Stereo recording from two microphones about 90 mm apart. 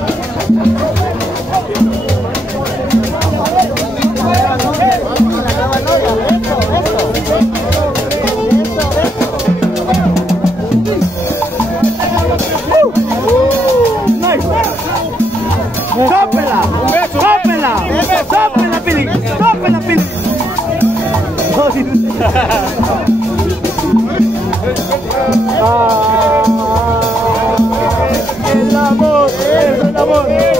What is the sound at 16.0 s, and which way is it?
Speech, 25° right (ahead or behind).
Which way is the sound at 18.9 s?
25° right (ahead or behind).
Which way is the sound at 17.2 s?
25° right (ahead or behind).